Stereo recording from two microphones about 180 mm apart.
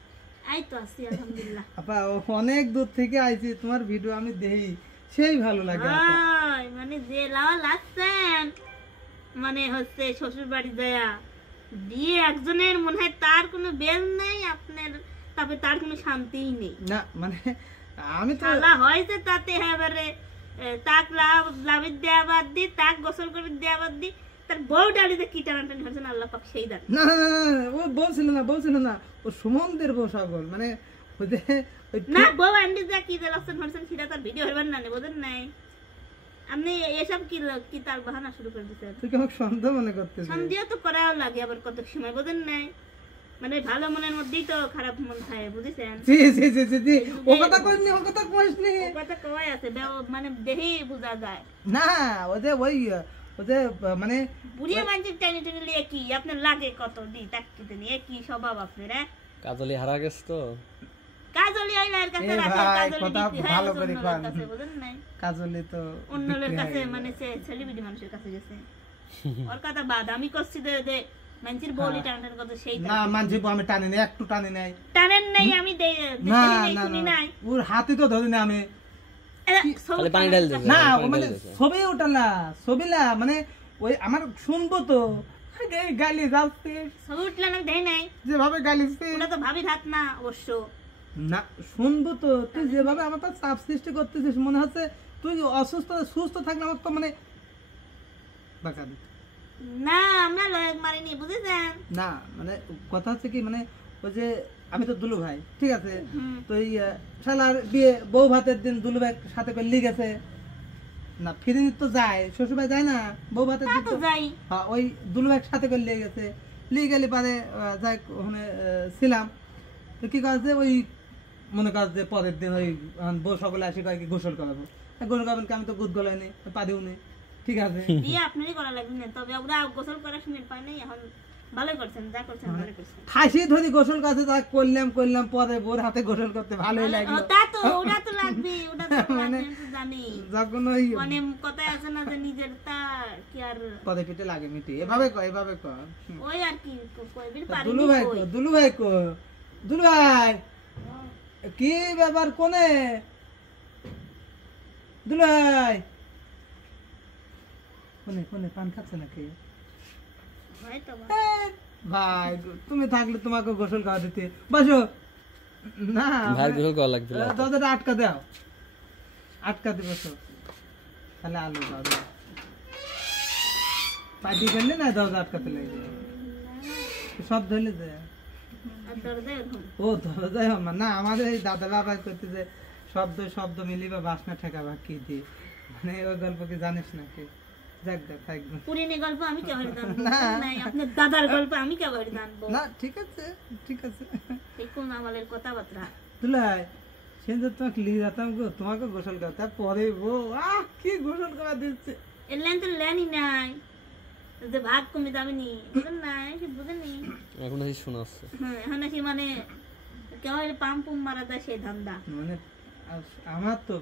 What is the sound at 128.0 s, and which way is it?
A man's voice, 15° left (ahead or behind).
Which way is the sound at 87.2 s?
10° left (ahead or behind).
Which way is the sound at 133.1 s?
15° left (ahead or behind).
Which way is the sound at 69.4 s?
10° left (ahead or behind).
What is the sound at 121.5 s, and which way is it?
A man's voice, 15° left (ahead or behind).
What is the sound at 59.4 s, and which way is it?
Speech, 35° left (ahead or behind).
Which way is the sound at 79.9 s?
35° left (ahead or behind).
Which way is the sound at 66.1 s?
5° left (ahead or behind).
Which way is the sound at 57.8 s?
5° left (ahead or behind).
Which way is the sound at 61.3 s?
5° left (ahead or behind).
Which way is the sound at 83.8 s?
5° left (ahead or behind).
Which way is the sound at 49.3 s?
10° left (ahead or behind).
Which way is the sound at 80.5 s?
10° left (ahead or behind).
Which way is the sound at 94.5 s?
15° left (ahead or behind).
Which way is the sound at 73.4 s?
15° left (ahead or behind).